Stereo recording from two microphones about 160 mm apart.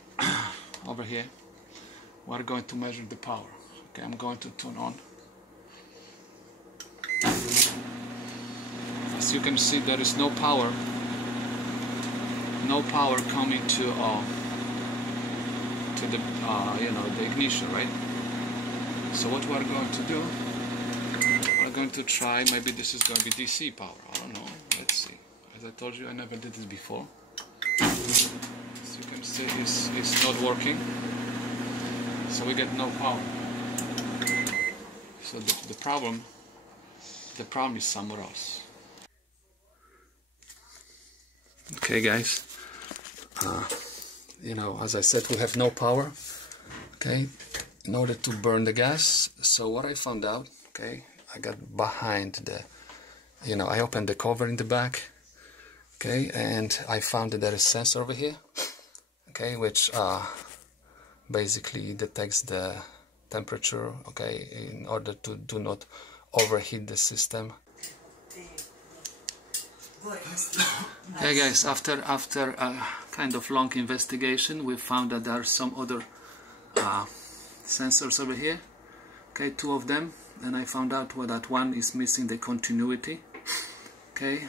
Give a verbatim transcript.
over here, we're going to measure the power. Okay, I'm going to turn on. As you can see, there is no power, no power coming to uh, to the uh, you know the ignition, right? So what we're going to do, we're going to try. Maybe this is going to be D C power. I don't know. Let's see. As I told you, I never did this before. As you can see, it's it's not working. So we get no power. So the, the problem, the problem is somewhere else. Okay, guys. Uh, you know, as I said, we have no power. Okay, in order to burn the gas. So what I found out, okay, I got behind the, you know, I opened the cover in the back. Okay, and I found that there is a sensor over here. Okay, which uh, basically detects the temperature. Okay, in order to do not overheat the system. Okay, guys, after after a kind of long investigation, we found that there are some other uh, sensors over here. Okay, two of them, and I found out well, that one is missing the continuity. Okay,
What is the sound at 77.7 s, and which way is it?
Speech, 15° right (ahead or behind).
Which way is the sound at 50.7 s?
15° left (ahead or behind).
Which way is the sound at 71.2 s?
5° right (ahead or behind).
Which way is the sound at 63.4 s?
20° left (ahead or behind).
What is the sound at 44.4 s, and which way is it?
Speech, 35° left (ahead or behind).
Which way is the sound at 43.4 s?
20° left (ahead or behind).